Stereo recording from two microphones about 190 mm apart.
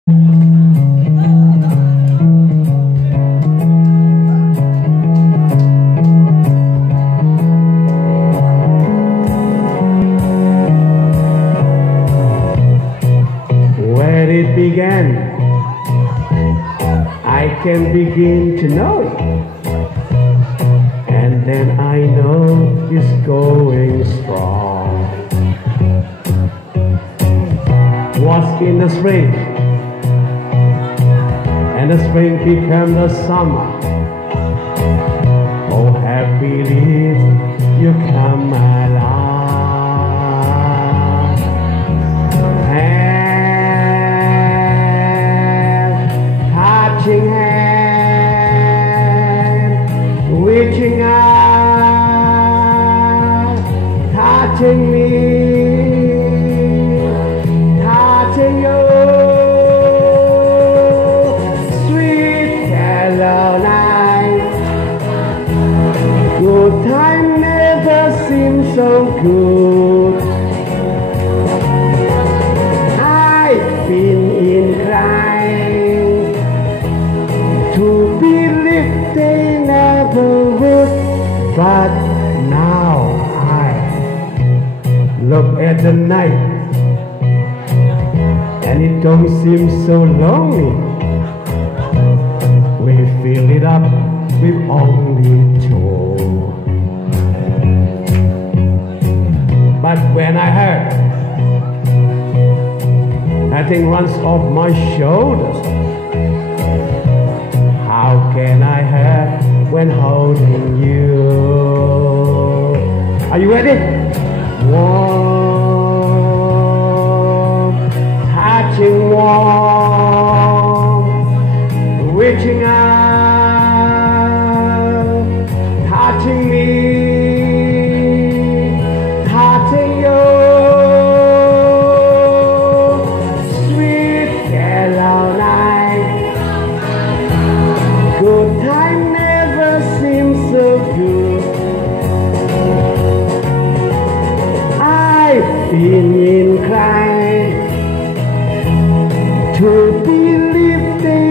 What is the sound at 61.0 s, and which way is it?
Music, 35° left (ahead or behind).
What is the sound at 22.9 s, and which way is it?
A man's voice, 40° left (ahead or behind).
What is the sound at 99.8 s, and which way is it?
Speech, 40° left (ahead or behind).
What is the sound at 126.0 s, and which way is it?
Music, 40° left (ahead or behind).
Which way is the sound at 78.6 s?
35° left (ahead or behind).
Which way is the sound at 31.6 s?
40° left (ahead or behind).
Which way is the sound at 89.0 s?
35° left (ahead or behind).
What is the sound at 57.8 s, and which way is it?
Music, 40° left (ahead or behind).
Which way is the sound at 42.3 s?
40° left (ahead or behind).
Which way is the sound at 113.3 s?
45° left (ahead or behind).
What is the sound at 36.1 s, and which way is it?
Mantra, 40° left (ahead or behind).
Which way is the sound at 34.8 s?
45° left (ahead or behind).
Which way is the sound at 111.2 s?
40° left (ahead or behind).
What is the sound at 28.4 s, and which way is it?
Speech, 45° left (ahead or behind).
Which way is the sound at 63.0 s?
40° left (ahead or behind).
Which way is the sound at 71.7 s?
45° left (ahead or behind).